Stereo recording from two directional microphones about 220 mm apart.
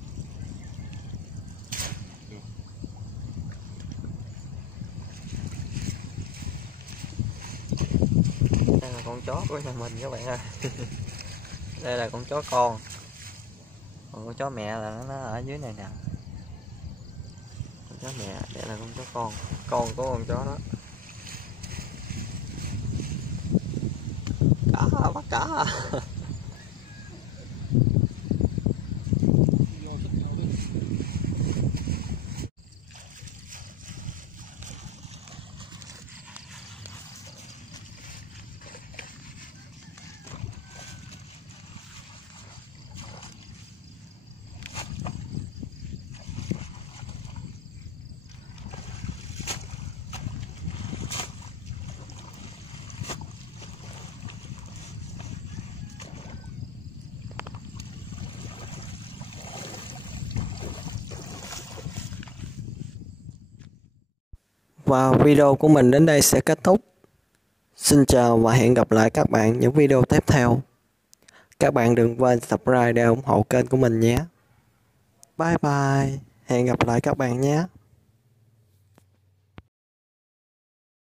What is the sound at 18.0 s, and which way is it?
Speech, 35° right (ahead or behind).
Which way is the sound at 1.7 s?
40° right (ahead or behind).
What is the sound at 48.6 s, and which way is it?
Boat, 30° left (ahead or behind).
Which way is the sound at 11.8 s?
5° right (ahead or behind).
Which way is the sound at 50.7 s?
25° left (ahead or behind).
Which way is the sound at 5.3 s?
40° right (ahead or behind).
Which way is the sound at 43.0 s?
25° left (ahead or behind).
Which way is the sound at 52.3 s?
25° left (ahead or behind).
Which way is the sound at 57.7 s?
25° left (ahead or behind).